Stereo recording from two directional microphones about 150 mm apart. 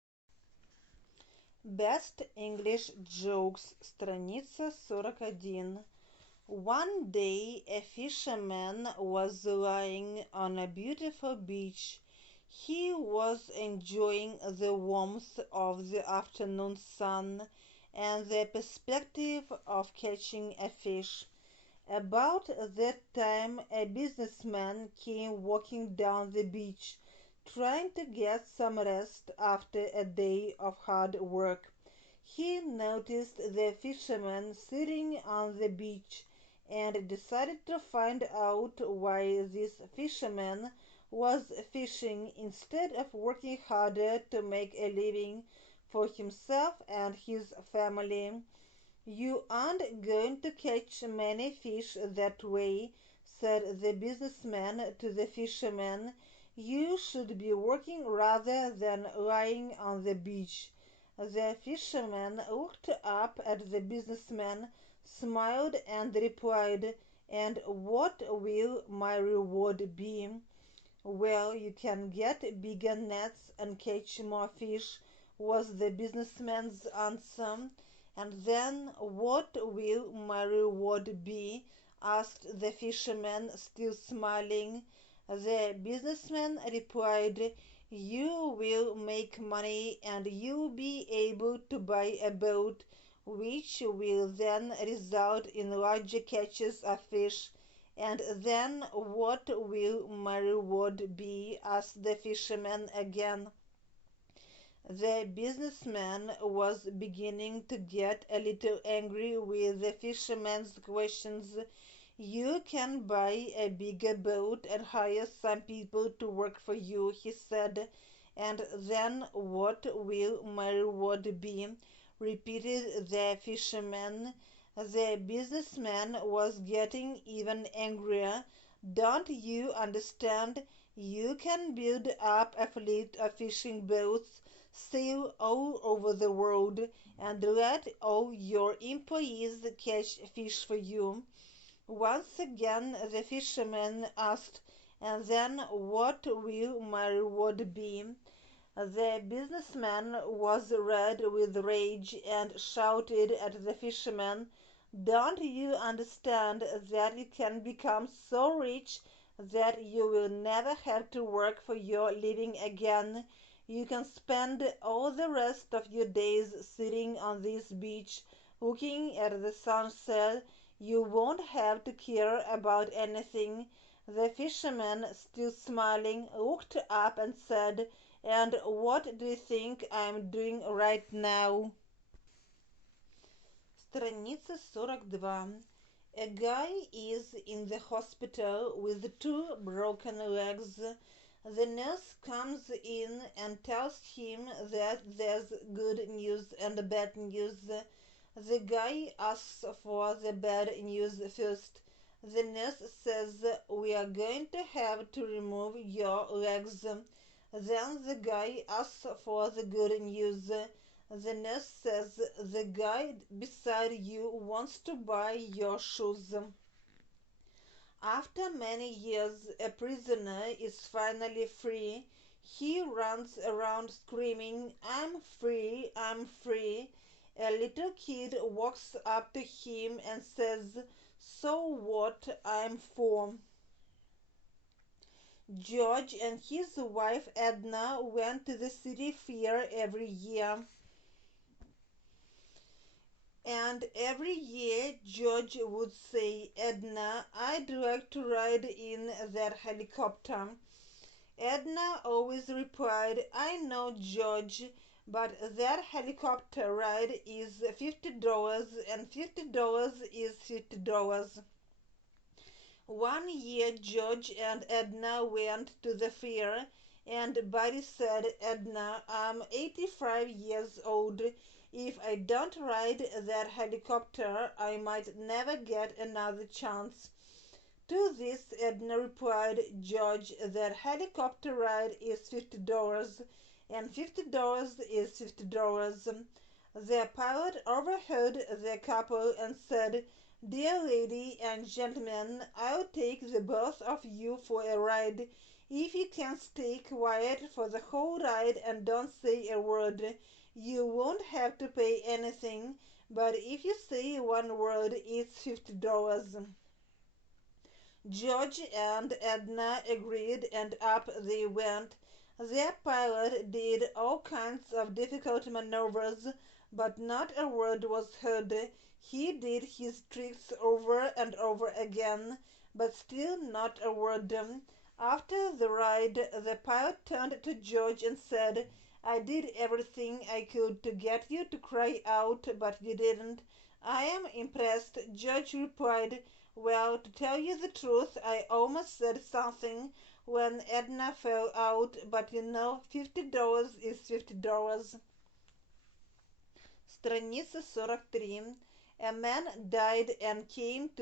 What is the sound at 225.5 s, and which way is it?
Speech, 35° left (ahead or behind).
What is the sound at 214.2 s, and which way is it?
Speech, 35° left (ahead or behind).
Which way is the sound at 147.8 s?
40° left (ahead or behind).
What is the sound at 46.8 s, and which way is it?
Speech, 60° left (ahead or behind).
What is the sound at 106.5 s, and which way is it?
Speech, 60° left (ahead or behind).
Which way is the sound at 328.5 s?
45° left (ahead or behind).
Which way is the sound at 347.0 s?
50° left (ahead or behind).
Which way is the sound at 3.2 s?
40° left (ahead or behind).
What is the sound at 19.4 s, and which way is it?
Speech, 40° left (ahead or behind).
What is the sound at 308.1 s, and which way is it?
Speech, 45° left (ahead or behind).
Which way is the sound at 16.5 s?
55° left (ahead or behind).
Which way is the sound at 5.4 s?
50° left (ahead or behind).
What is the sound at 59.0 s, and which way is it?
Speech, 35° left (ahead or behind).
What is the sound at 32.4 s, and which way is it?
Speech, 60° left (ahead or behind).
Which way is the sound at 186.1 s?
45° left (ahead or behind).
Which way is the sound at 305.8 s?
25° left (ahead or behind).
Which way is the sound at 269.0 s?
45° left (ahead or behind).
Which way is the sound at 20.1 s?
55° left (ahead or behind).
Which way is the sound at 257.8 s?
50° left (ahead or behind).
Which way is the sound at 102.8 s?
30° left (ahead or behind).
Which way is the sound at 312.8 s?
45° left (ahead or behind).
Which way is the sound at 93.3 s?
45° left (ahead or behind).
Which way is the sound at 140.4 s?
60° left (ahead or behind).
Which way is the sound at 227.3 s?
45° left (ahead or behind).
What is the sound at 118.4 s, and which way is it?
Speech, 60° left (ahead or behind).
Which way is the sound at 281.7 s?
25° left (ahead or behind).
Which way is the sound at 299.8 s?
45° left (ahead or behind).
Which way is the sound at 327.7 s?
35° left (ahead or behind).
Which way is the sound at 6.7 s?
55° left (ahead or behind).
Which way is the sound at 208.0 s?
45° left (ahead or behind).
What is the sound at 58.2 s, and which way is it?
Speech, 60° left (ahead or behind).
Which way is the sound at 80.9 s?
60° left (ahead or behind).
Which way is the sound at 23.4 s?
55° left (ahead or behind).